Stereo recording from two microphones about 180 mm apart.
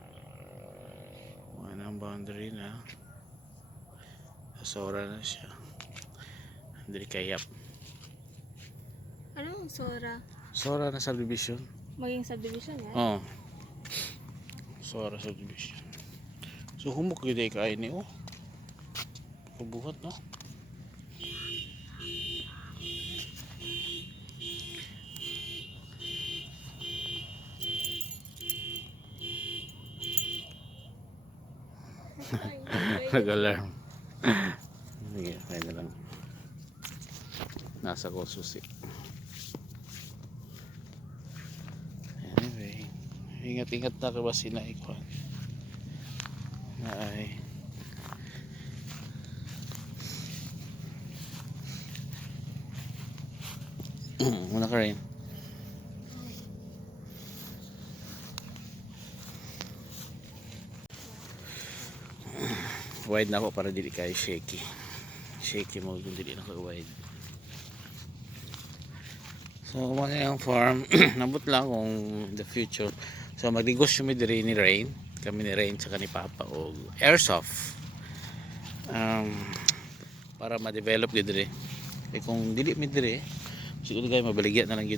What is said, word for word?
Wala ng boundary na. Sora na siya. Hindi kayap. Ano ang Sora? Sora na subdivision. Maging subdivision yan? Oo. Oh. Sora subdivision. So humok yun ay kain niyo. Pabuhat no? Nag-alarm. Sige, kaya na lang. Nasa ko susi. Anyway, ingat-ingat na ka ba sila ikaw? Ay. Muna ka rin. Wide na ako para dili kayo shaky. Shaky mo kung dili na ako wide. So wala yung farm. Nabot lang kung the future. So magnegosyo mi diri ni Rain. Kami ni Rain tsaka ni Papa o airsoft. Um, para ma-develop gid diri. E kung dili mi diri, siguro guys mabaligyan na lang gid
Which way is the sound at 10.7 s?
20° left (ahead or behind).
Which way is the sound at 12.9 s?
Centre (ahead or behind).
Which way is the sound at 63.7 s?
10° left (ahead or behind).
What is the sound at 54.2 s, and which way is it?
Speech, 25° left (ahead or behind).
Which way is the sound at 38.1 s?
20° left (ahead or behind).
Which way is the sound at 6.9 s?
5° left (ahead or behind).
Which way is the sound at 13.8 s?
10° left (ahead or behind).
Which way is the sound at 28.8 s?
10° right (ahead or behind).